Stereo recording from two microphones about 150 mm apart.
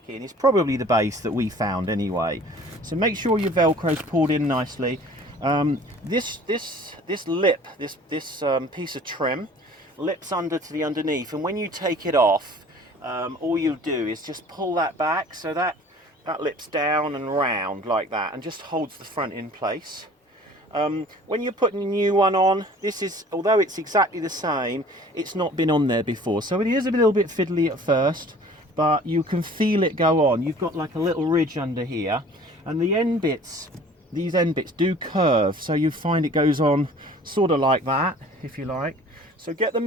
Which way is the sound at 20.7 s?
30° right (ahead or behind).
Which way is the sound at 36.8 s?
70° right (ahead or behind).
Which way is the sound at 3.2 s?
40° right (ahead or behind).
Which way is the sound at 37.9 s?
45° right (ahead or behind).